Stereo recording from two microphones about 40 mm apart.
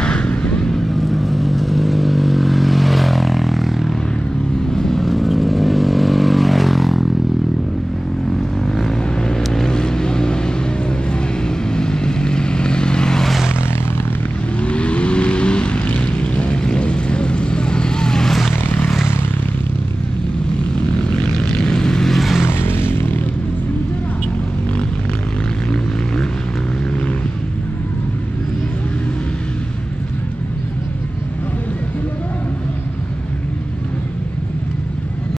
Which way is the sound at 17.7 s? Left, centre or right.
Left.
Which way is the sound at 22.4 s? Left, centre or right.
Left.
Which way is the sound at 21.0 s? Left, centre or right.
Left.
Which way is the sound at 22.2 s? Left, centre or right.
Centre.